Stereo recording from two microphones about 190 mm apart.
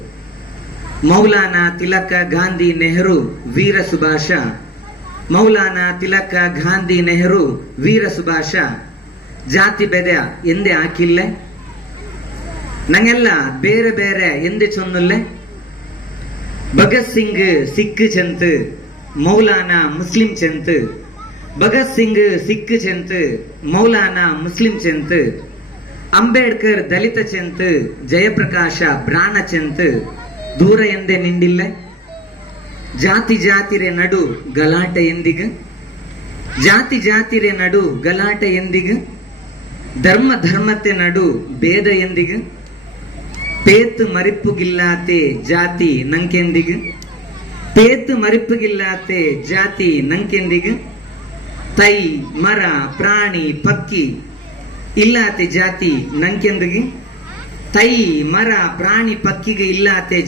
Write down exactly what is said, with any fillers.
ಮೌಲಾನಾ ತಿಲಕ ಗಾಂಧಿ ನೆಹರು ವೀರ ಸುಭಾಷ. ಮೌಲಾನಾ ತಿಲಕ ಗಾಂಧಿ ನೆಹರು ವೀರ ಸುಭಾಷ ಜಾತಿ ಬೆದೆ ಎಂದೇ ಹಾಕಿಲ್ಲೆ, ನಂಗೆಲ್ಲ ಬೇರೆ ಬೇರೆ ಎಂದೇ ಚೊನ್ನುಲ್ಲೆ. ಭಗತ್ ಸಿಂಗ್ ಸಿಖ್ ಚೆಂತ್, ಮೌಲಾನಾ ಮುಸ್ಲಿಂ ಚೆಂತ್. ಭಗತ್ ಸಿಂಗ್ ಸಿಖ್ ಚೆಂತ್, ಮೌಲಾನಾ ಮುಸ್ಲಿಂ ಚೆಂತ್. ಅಂಬೇಡ್ಕರ್ ದಲಿತ ಚೆಂತ್, ಜಯಪ್ರಕಾಶ ಬ್ರಾಣ ಚೆಂತ್. ದೂರ ಎಂದೇ ನಿಂಡಿಲ್ಲ. ಜಾತಿ ಜಾತಿರೆ ನಡು ಗಲಾಟೆ ಎಂದಿಗ, ಜಾತಿ ಜಾತಿರೆ ನಡು ಗಲಾಟೆ ಎಂದಿಗ. ಧರ್ಮ ಧರ್ಮತೆ ನಡು ಭೇದ ಎಂದಿಗ. ಪೇತು ಮರಿಪ್ಪುಗಿಲ್ಲಾತೆ ಜಾತಿ ನಂಕೆಂದಿಗ, ಪೇತು ಮರಿಪ್ಪುಗಿಲ್ಲಾತೆ ಜಾತಿ ನಂಕೆಂದಿಗ. ತೈ ಮರ ಪ್ರಾಣಿ ಪಕ್ಕಿ ಇಲ್ಲಾತೆ ಜಾತಿ ನಂಕೆಂದಿಗೆ. ತೈ ಮರ ಪ್ರಾಣಿ ಪಕ್ಕಿಗೆ ಇಲ್ಲಾತೆ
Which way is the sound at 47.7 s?
65° left (ahead or behind).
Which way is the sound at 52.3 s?
75° left (ahead or behind).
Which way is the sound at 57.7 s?
60° left (ahead or behind).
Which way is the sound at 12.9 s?
55° left (ahead or behind).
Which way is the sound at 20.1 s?
40° left (ahead or behind).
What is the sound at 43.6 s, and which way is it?
A man's voice, 75° left (ahead or behind).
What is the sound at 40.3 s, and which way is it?
A man's voice, 70° left (ahead or behind).